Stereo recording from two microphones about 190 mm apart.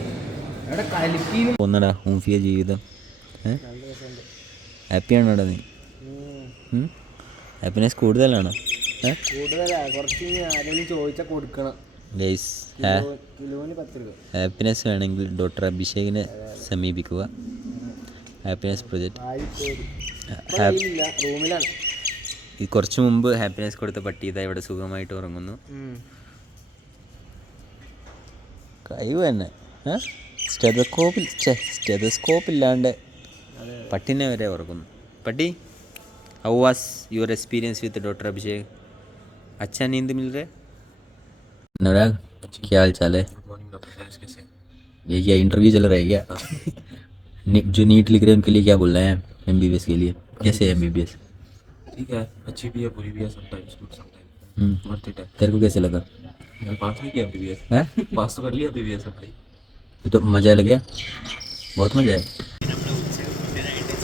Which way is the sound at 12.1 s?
30° right (ahead or behind).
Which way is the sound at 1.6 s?
45° right (ahead or behind).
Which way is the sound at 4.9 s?
50° right (ahead or behind).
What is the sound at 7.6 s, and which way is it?
Speech, 45° right (ahead or behind).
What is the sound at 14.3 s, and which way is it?
Speech, 30° right (ahead or behind).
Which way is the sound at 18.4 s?
30° right (ahead or behind).